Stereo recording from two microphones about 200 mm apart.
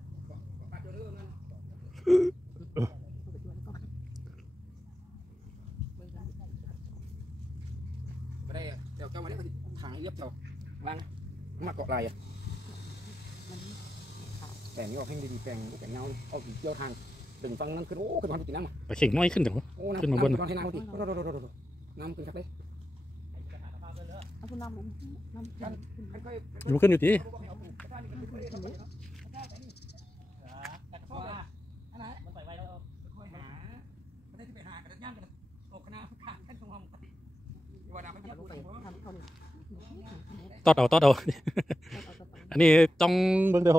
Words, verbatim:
đây đeo cho máy thằng giúp cho văng mặt cọ lạiแต่นี่เราให้ดีแปลงแต่เงาเอาเจียวทางดึงฟังนั้นขึ้นโอ้ขึ้นมาติดน้ำอ่ะเข่งน้อยขึ้นถึงขึ้นมาบนให้น้ำติดน้ำขึ้นครับเลยรู้ขึ้นอยู่ที่ตอดเอาตอดเอาอันนี้จ้องเบื้องเดียว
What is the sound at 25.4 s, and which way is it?
Speech, 35° right (ahead or behind).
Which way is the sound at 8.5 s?
20° right (ahead or behind).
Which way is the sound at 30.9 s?
25° right (ahead or behind).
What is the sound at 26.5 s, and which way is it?
Speech, 10° left (ahead or behind).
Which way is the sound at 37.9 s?
40° right (ahead or behind).